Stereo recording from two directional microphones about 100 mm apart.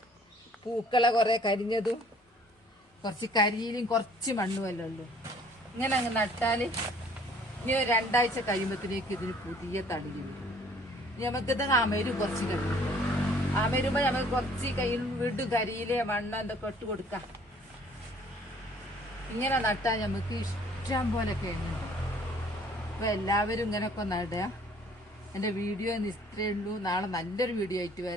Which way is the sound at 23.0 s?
35° left (ahead or behind).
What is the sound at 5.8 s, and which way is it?
Speech, 15° left (ahead or behind).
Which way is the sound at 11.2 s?
30° left (ahead or behind).